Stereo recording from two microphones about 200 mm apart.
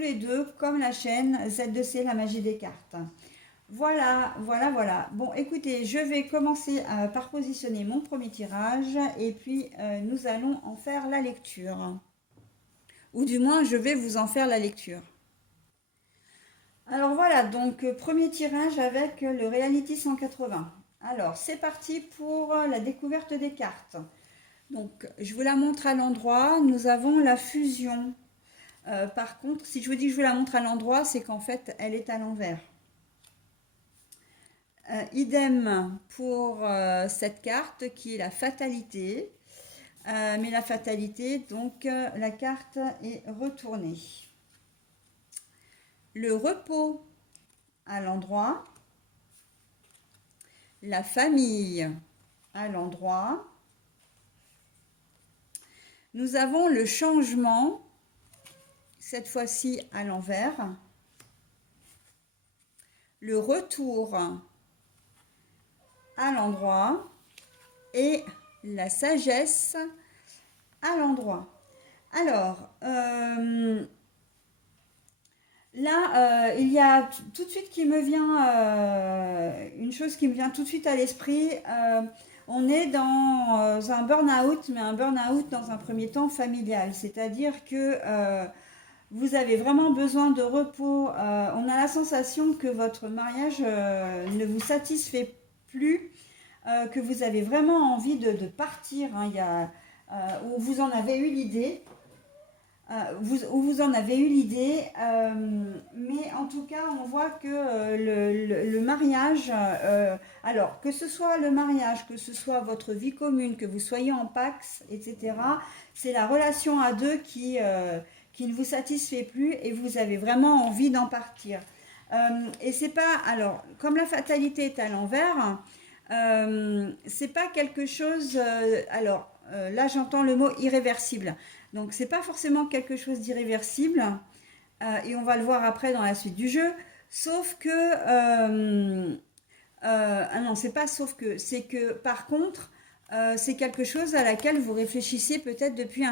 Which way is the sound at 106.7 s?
55° left (ahead or behind).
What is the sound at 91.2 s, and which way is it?
A woman's voice, 55° left (ahead or behind).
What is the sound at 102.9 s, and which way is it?
A woman's voice, 55° left (ahead or behind).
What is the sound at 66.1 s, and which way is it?
A woman's voice, 55° left (ahead or behind).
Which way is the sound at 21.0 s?
55° left (ahead or behind).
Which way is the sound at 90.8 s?
50° left (ahead or behind).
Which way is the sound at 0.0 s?
55° left (ahead or behind).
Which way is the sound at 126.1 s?
55° left (ahead or behind).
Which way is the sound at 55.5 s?
55° left (ahead or behind).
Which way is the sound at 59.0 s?
50° left (ahead or behind).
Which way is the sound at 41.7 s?
55° left (ahead or behind).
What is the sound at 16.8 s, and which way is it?
Speech, 55° left (ahead or behind).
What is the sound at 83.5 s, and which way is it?
A woman's voice, 55° left (ahead or behind).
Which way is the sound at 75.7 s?
55° left (ahead or behind).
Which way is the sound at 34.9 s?
55° left (ahead or behind).